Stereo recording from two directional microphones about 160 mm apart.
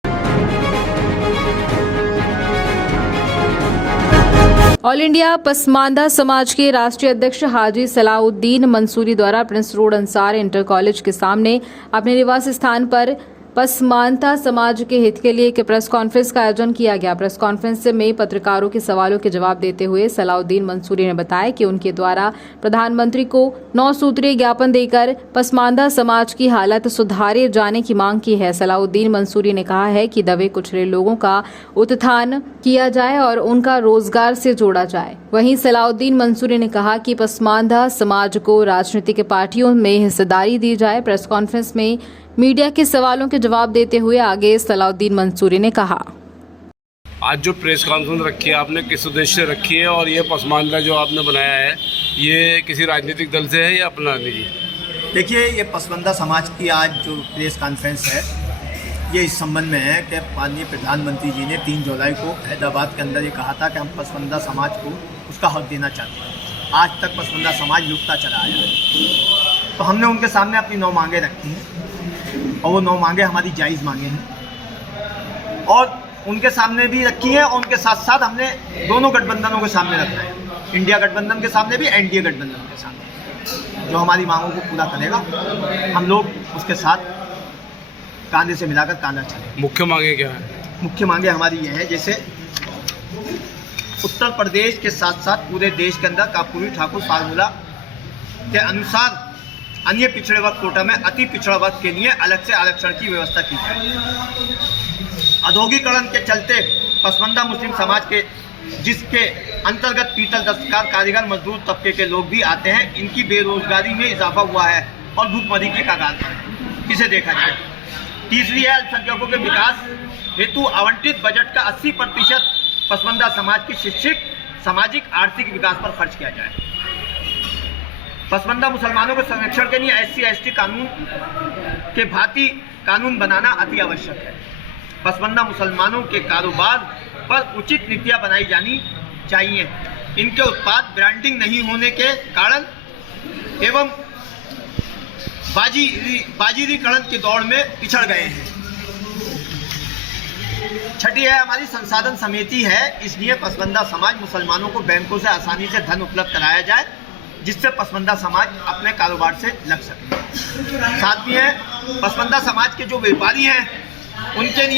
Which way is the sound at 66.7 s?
10° right (ahead or behind).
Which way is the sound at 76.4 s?
5° right (ahead or behind).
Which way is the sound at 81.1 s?
5° right (ahead or behind).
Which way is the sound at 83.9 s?
10° right (ahead or behind).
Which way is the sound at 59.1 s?
35° right (ahead or behind).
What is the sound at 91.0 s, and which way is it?
Speech, 5° right (ahead or behind).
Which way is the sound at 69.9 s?
10° right (ahead or behind).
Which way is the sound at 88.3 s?
5° left (ahead or behind).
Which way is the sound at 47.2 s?
10° right (ahead or behind).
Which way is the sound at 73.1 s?
5° left (ahead or behind).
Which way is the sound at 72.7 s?
15° right (ahead or behind).